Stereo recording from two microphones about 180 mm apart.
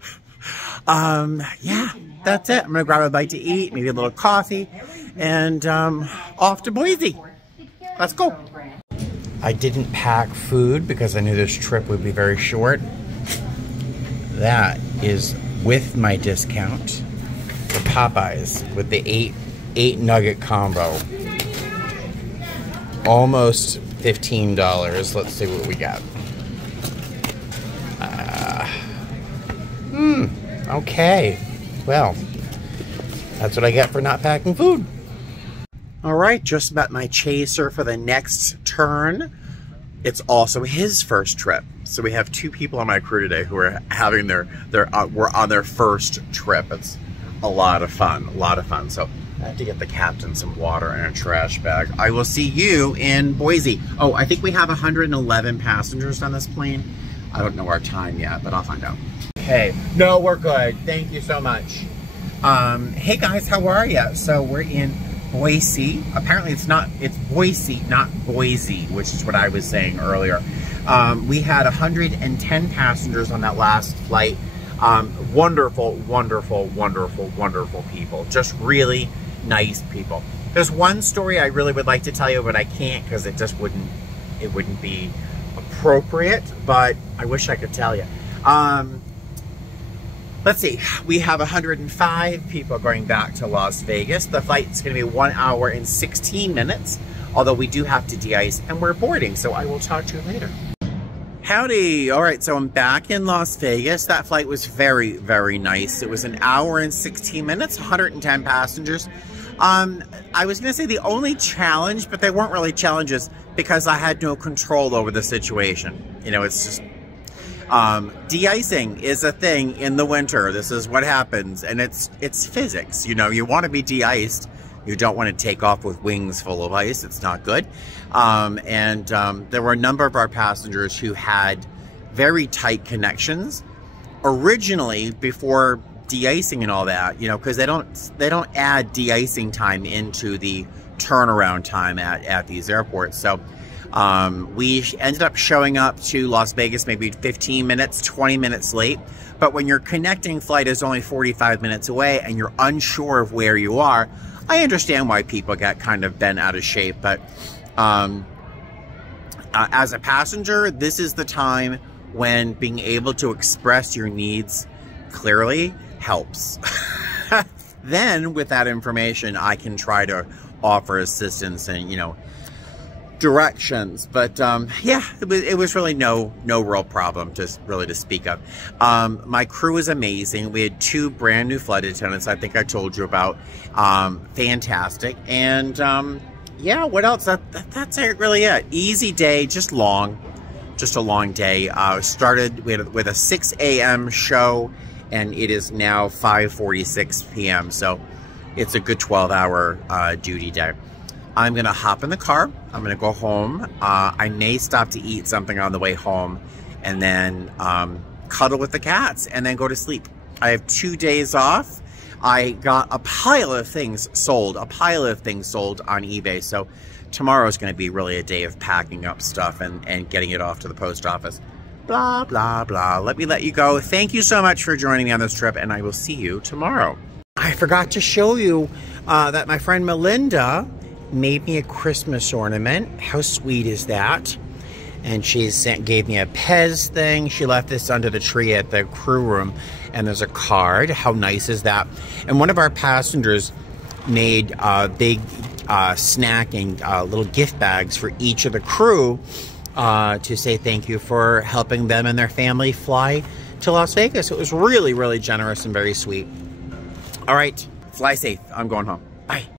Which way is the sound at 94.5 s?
10° right (ahead or behind).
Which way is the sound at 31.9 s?
5° right (ahead or behind).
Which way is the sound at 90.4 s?
15° right (ahead or behind).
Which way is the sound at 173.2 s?
20° right (ahead or behind).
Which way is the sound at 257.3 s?
10° right (ahead or behind).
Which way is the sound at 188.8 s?
15° right (ahead or behind).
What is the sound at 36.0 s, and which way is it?
Speech, 10° right (ahead or behind).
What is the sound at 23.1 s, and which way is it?
A man's voice, 5° left (ahead or behind).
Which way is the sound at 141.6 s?
15° right (ahead or behind).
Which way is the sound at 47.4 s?
10° right (ahead or behind).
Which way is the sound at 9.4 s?
5° right (ahead or behind).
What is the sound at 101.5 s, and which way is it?
Speech, 10° right (ahead or behind).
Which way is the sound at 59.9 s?
20° right (ahead or behind).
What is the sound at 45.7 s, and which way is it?
Speech, centre (ahead or behind).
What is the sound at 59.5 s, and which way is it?
Speech, 5° right (ahead or behind).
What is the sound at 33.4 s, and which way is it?
Speech, 5° right (ahead or behind).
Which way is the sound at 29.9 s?
5° right (ahead or behind).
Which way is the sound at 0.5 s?
15° right (ahead or behind).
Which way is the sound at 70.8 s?
15° right (ahead or behind).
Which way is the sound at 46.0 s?
15° right (ahead or behind).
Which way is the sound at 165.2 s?
15° right (ahead or behind).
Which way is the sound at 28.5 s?
Centre (ahead or behind).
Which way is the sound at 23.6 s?
5° left (ahead or behind).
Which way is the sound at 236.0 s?
25° right (ahead or behind).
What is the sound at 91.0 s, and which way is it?
Speech, 5° right (ahead or behind).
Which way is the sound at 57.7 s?
15° right (ahead or behind).